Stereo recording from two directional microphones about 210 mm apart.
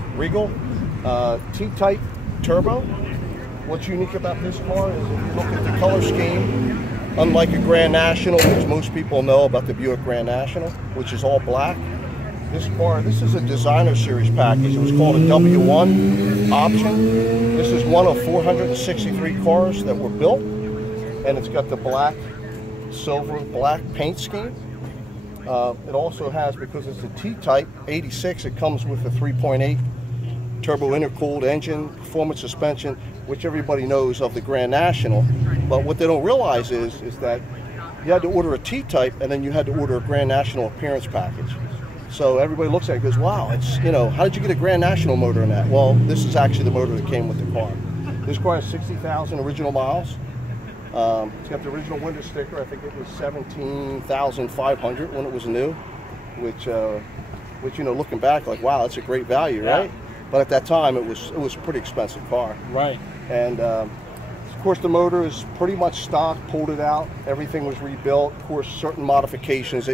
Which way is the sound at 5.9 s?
Centre (ahead or behind).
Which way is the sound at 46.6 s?
Centre (ahead or behind).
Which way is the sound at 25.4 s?
10° right (ahead or behind).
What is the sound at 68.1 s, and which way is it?
Speech, 5° right (ahead or behind).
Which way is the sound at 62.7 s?
25° left (ahead or behind).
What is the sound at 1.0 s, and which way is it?
A man's voice, 5° right (ahead or behind).